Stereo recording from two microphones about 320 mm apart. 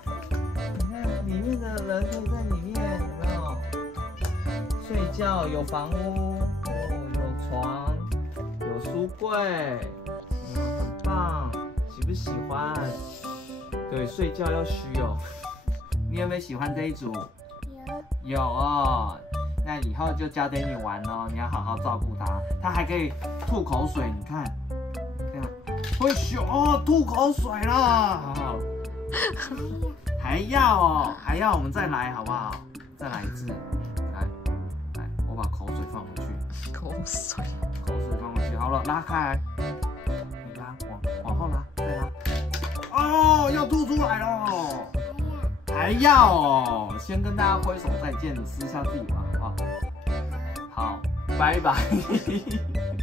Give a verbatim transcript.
你看里面的人可以在里面，有没有？睡觉有房屋，哦，有床，有书柜，嗯，很棒，喜不喜欢？对，睡觉要虚哦。你有没有喜欢这一组？有。有哦。那以后就交给你玩哦，你要好好照顾它。它还可以吐口水，你看，这样，会咻哦，吐口水了。还要哦，还要，我们再来好不好？再来一次，来，来，我把口水放回去。口水，口水放回去，好了，拉开来，你拉，往往后拉，再拉。哦，要吐出来了。还要哦，先跟大家挥手再见，你私下自己玩好不好？好，拜拜。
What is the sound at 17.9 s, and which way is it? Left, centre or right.
Speech, centre.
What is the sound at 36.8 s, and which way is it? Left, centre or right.
Music, centre.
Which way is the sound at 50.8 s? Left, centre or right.
Centre.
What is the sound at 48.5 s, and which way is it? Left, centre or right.
Music, centre.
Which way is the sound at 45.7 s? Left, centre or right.
Centre.